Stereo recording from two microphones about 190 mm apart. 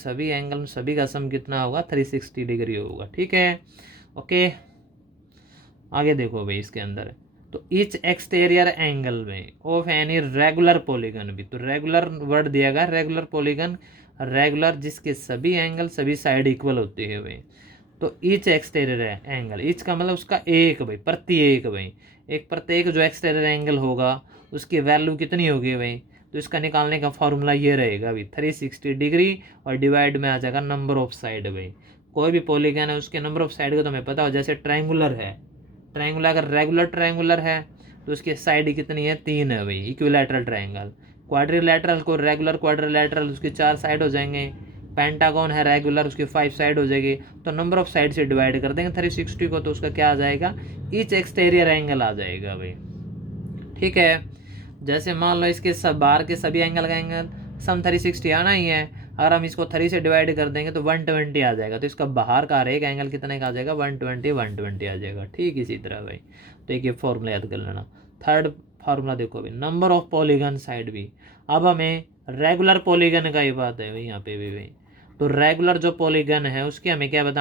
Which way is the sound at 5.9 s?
50° right (ahead or behind).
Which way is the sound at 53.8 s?
50° right (ahead or behind).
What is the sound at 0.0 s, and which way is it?
Speech, 50° right (ahead or behind).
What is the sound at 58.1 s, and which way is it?
Speech, 50° right (ahead or behind).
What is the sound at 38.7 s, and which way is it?
Speech, 50° right (ahead or behind).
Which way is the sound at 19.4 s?
50° right (ahead or behind).